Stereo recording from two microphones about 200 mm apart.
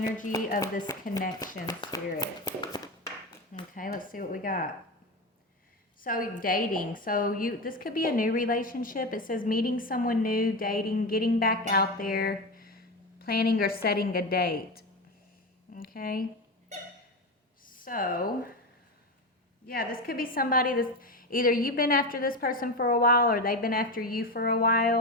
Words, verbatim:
energy of this connection, Spirit. Okay, let's see what we got. So dating. So you, this could be a new relationship. It says meeting someone new, dating, getting back out there, planning or setting a date. Okay. So, yeah, this could be somebody that's either you've been after this person for a while or they've been after you for a while.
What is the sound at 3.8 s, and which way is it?
A woman's voice, 45° left (ahead or behind).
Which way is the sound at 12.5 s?
50° left (ahead or behind).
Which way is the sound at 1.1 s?
45° left (ahead or behind).